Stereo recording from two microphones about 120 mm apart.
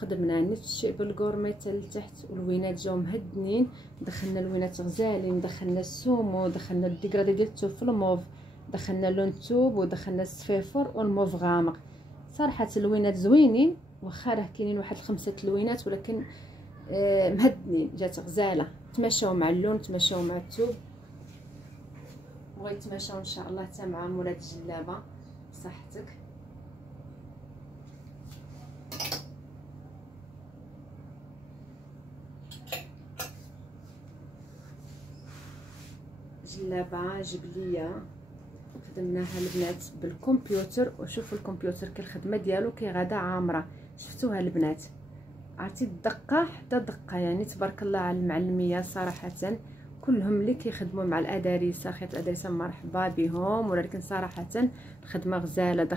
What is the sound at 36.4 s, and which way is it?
Speech, 20° left (ahead or behind).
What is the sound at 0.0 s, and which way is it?
Speech, 40° left (ahead or behind).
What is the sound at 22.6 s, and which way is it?
A woman's voice, 30° left (ahead or behind).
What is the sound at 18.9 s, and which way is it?
A woman's voice, 45° left (ahead or behind).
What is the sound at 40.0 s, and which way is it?
Speech, 40° left (ahead or behind).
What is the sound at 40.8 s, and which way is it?
A woman's voice, 15° left (ahead or behind).